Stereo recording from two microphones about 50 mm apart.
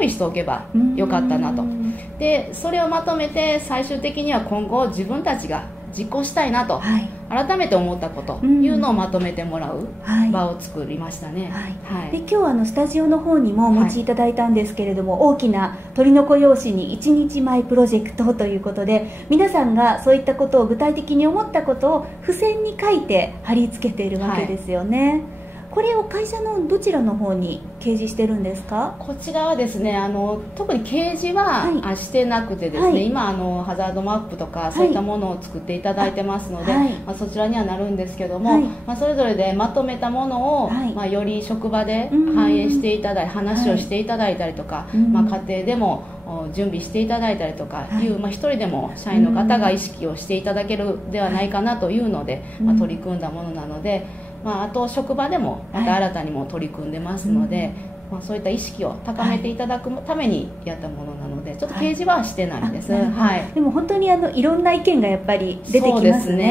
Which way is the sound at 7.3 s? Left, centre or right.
Left.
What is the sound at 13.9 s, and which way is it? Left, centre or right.
A woman's voice, right.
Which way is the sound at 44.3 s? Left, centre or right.
Left.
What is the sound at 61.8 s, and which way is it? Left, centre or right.
A woman's voice, left.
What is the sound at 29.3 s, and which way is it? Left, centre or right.
A woman's voice, left.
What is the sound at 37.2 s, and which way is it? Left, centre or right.
A woman's voice, left.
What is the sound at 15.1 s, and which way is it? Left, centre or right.
A woman's voice, right.